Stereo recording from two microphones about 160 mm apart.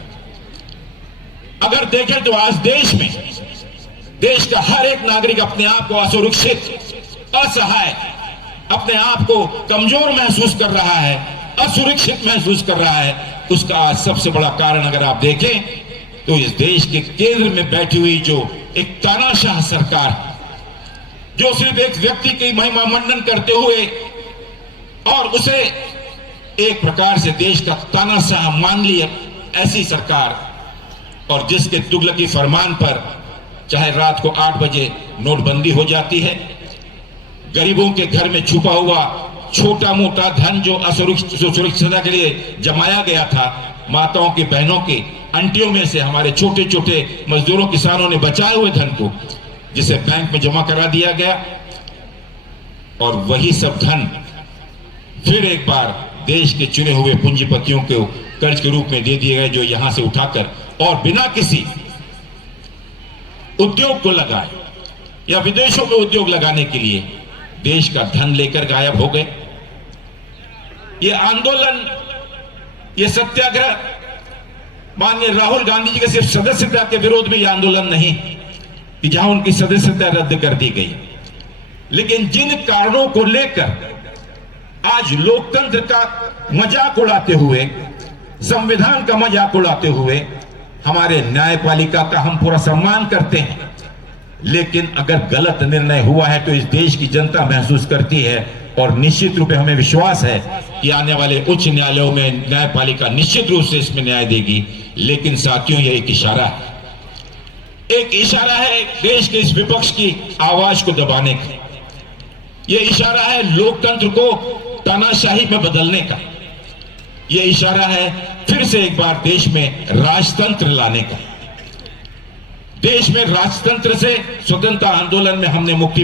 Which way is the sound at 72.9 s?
90° left.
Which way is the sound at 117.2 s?
70° left (ahead or behind).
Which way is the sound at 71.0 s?
80° left.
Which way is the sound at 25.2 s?
70° left (ahead or behind).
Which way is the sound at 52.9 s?
65° left (ahead or behind).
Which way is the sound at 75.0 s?
90° left.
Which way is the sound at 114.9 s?
70° left (ahead or behind).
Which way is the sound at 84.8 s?
90° left.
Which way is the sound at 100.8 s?
65° left (ahead or behind).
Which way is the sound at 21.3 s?
70° left (ahead or behind).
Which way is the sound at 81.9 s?
75° left (ahead or behind).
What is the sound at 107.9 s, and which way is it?
A man's voice, 75° left (ahead or behind).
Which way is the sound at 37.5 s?
70° left (ahead or behind).